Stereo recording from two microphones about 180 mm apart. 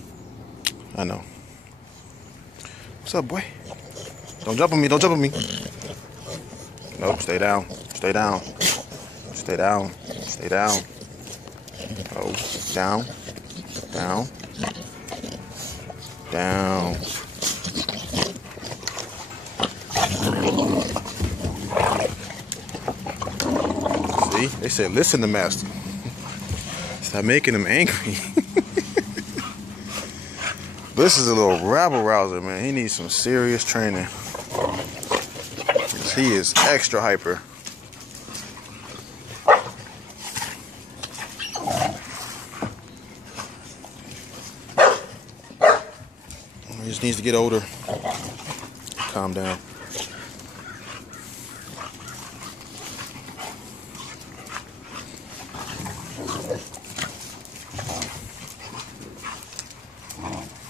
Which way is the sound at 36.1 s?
10° right (ahead or behind).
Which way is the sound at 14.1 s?
5° left (ahead or behind).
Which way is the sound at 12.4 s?
25° right (ahead or behind).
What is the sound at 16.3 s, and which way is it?
Speech, 10° right (ahead or behind).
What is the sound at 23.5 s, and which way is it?
Water, 5° left (ahead or behind).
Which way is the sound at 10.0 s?
25° right (ahead or behind).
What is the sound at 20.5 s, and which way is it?
Dog, 25° right (ahead or behind).